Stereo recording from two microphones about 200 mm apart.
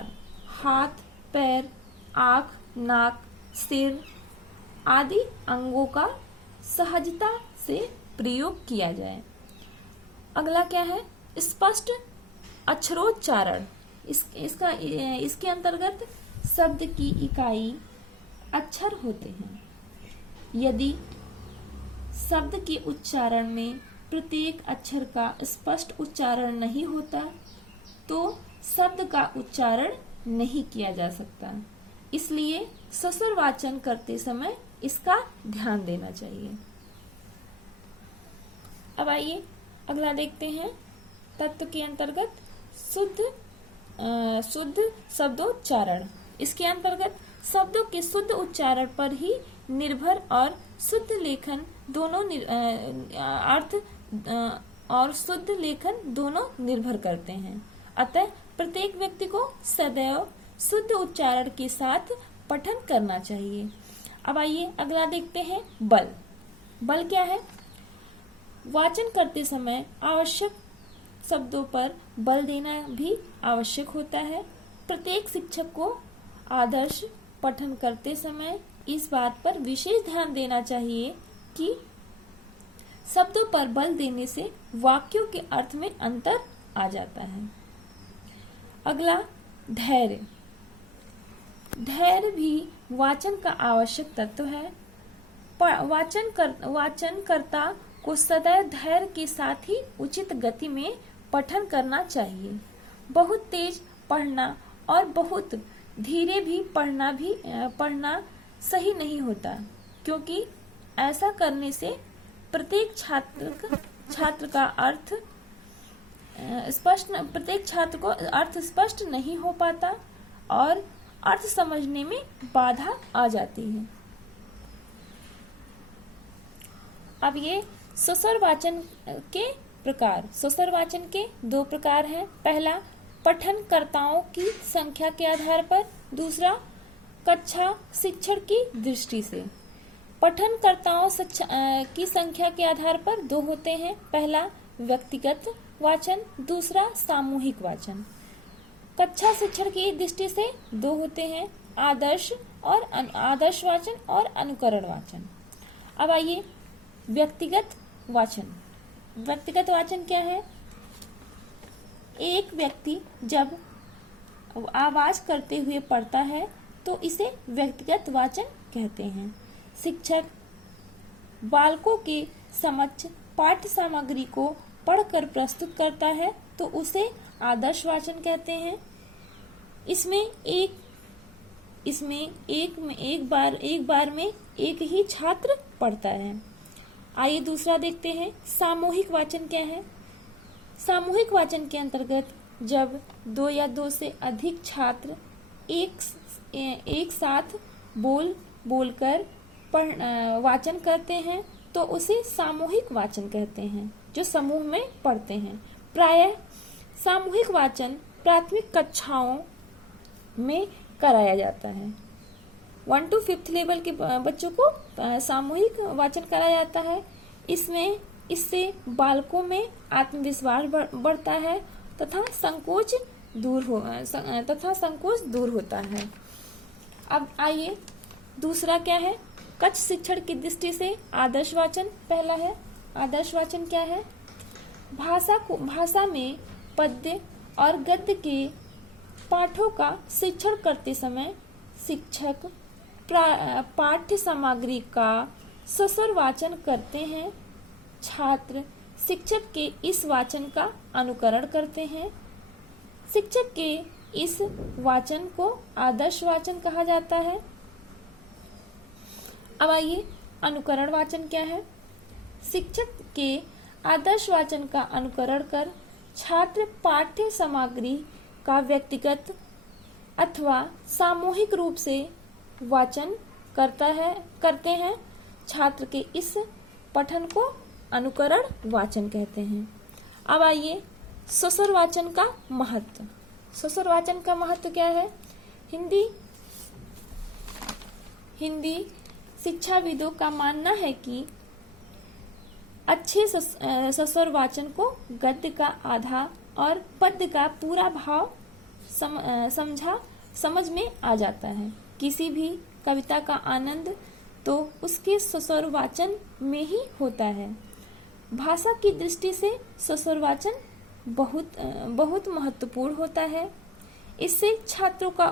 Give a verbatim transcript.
हाथ, पैर, आँख, नाक, सिर आदि अंगों का सहजता से प्रयोग किया जाए। अगला क्या है? स्पष्ट अक्षरोच्चारण। इस, इसका इसके अंतर्गत शब्द की इकाई अक्षर होते हैं। यदि शब्द के उच्चारण में प्रत्येक अक्षर का स्पष्ट उच्चारण नहीं होता तो शब्द का उच्चारण नहीं किया जा सकता। इसलिए ससुर वाचन करते समय इसका ध्यान देना चाहिए। अब आइए अगला देखते हैं। तत्व के अंतर्गत शुद्ध आ, शुद्ध शब्दोच्चारण। इसके अंतर्गत शब्दों के शुद्ध उच्चारण पर ही निर्भर और शुद्ध लेखन दोनों अर्थ और शुद्ध लेखन दोनों निर्भर करते हैं। अतः प्रत्येक व्यक्ति को सदैव शुद्ध उच्चारण के साथ पठन करना चाहिए। अब आइए अगला देखते हैं। बल। बल क्या है? वाचन करते समय आवश्यक शब्दों पर बल देना भी आवश्यक होता है। प्रत्येक शिक्षक को आदर्श पठन करते समय इस बात पर विशेष ध्यान देना चाहिए कि शब्दों पर बल देने से वाक्यों के अर्थ में अंतर आ जाता है। अगला धैर्य। धैर्य भी वाचन का आवश्यक तत्व है। वाचन कर वाचनकर्ता को सदैव धैर्य के साथ ही उचित गति में पठन करना चाहिए। बहुत तेज पढ़ना और बहुत धीरे भी पढ़ना भी पढ़ना सही नहीं होता, क्योंकि ऐसा करने से प्रत्येक छात्र छात्र का अर्थ स्पष्ट प्रत्येक छात्र को अर्थ स्पष्ट नहीं हो पाता और अर्थ समझने में बाधा आ जाती है। अब ये ससुर वाचन के प्रकार। ससुर वाचन के दो प्रकार हैं। पहला, पठनकर्ताओं की संख्या के आधार पर। दूसरा, कक्षा शिक्षण की दृष्टि से। पठनकर्ताओं की संख्या के आधार पर दो होते हैं। पहला, व्यक्तिगत वाचन, दूसरा सामूहिक वाचन। कक्षा शिक्षण की दृष्टि से दो होते हैं, आदर्श और आदर्श वाचन और अनुकरण वाचन। अब आइए व्यक्तिगत वाचन। व्यक्तिगत वाचन क्या है? एक व्यक्ति जब आवाज करते हुए पढ़ता है तो इसे व्यक्तिगत वाचन कहते हैं। शिक्षक बालकों के समक्ष पाठ्य सामग्री को पढ़कर प्रस्तुत करता है तो उसे आदर्श वाचन कहते हैं। इसमें एक इसमें एक में एक बार एक बार में एक ही छात्र पढ़ता है। आइए दूसरा देखते हैं, सामूहिक वाचन क्या है? सामूहिक वाचन के अंतर्गत जब दो या दो से अधिक छात्र एक एक साथ बोल बोलकर पढ़ वाचन करते हैं तो उसे सामूहिक वाचन कहते हैं, जो समूह में पढ़ते हैं। प्रायः सामूहिक वाचन प्राथमिक कक्षाओं में कराया जाता है। वन टू फिफ्थ लेवल के बच्चों को सामूहिक वाचन कराया जाता है। इसमें इससे बालकों में आत्मविश्वास बढ़ता है तथा संकोच दूर हो तथा संकोच दूर होता है। अब आइए दूसरा क्या है? कक्ष शिक्षण की दृष्टि से आदर्श वाचन पहला है। आदर्श वाचन क्या है? भाषा को भाषा में पद्य और गद्य के पाठों का शिक्षण करते समय शिक्षक पाठ्य सामग्री का सस्वर वाचन करते हैं। छात्र शिक्षक के इस वाचन का अनुकरण करते हैं। शिक्षक के इस वाचन को आदर्श वाचन कहा जाता है। अब आइए अनुकरण वाचन क्या है? शिक्षक के आदर्श वाचन का अनुकरण कर छात्र पाठ्य सामग्री का व्यक्तिगत अथवा सामूहिक रूप से वाचन करता है करते हैं। छात्र के इस पठन को अनुकरण वाचन कहते हैं। अब आइए सस्वर वाचन का महत्व। सस्वर वाचन का महत्व क्या है? हिंदी हिंदी शिक्षाविदों का मानना है कि अच्छे सस्वर वाचन को गद्य का आधा और पद्य का पूरा भाव सम, समझा समझ में आ जाता है। किसी भी कविता का आनंद तो उसके सस्वर वाचन में ही होता है। भाषा की दृष्टि से सस्वर वाचन बहुत बहुत महत्वपूर्ण होता है। इससे छात्रों का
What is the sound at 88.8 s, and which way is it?
A woman's voice, 25° right (ahead or behind).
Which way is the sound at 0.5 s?
25° right (ahead or behind).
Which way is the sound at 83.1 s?
30° right (ahead or behind).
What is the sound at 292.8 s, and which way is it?
A woman's voice, 35° right (ahead or behind).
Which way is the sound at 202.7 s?
30° right (ahead or behind).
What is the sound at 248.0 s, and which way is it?
A woman's voice, 25° right (ahead or behind).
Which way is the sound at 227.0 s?
25° right (ahead or behind).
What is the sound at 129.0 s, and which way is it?
A woman's voice, 30° right (ahead or behind).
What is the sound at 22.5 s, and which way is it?
A woman's voice, 30° right (ahead or behind).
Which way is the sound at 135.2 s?
35° right (ahead or behind).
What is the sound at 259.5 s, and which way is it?
A woman's voice, 25° right (ahead or behind).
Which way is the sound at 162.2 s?
35° right (ahead or behind).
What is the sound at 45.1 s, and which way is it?
A woman's voice, 30° right (ahead or behind).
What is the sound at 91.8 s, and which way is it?
A woman's voice, 25° right (ahead or behind).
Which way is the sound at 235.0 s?
30° right (ahead or behind).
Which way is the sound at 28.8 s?
30° right (ahead or behind).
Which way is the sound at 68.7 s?
30° right (ahead or behind).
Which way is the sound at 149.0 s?
30° right (ahead or behind).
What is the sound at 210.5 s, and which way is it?
A woman's voice, 25° right (ahead or behind).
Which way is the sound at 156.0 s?
35° right (ahead or behind).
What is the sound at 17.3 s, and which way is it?
A woman's voice, 30° right (ahead or behind).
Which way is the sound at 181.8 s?
30° right (ahead or behind).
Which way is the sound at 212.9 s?
30° right (ahead or behind).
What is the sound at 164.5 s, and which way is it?
A woman's voice, 35° right (ahead or behind).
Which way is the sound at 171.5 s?
35° right (ahead or behind).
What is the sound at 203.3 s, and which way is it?
A woman's voice, 35° right (ahead or behind).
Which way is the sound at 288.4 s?
30° right (ahead or behind).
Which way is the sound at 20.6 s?
30° right (ahead or behind).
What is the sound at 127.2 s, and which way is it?
A woman's voice, 40° right (ahead or behind).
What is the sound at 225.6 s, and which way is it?
A woman's voice, 20° right (ahead or behind).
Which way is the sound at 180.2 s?
30° right (ahead or behind).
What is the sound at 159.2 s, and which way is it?
A woman's voice, 30° right (ahead or behind).